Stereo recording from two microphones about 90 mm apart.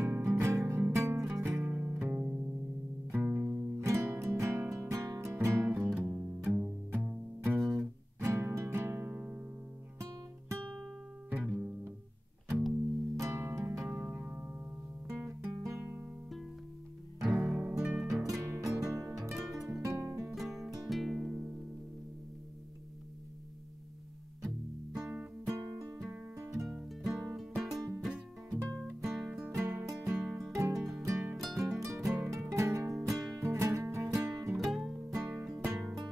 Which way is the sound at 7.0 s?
25° right (ahead or behind).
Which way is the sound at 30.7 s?
5° right (ahead or behind).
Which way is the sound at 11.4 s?
15° right (ahead or behind).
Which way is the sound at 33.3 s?
35° right (ahead or behind).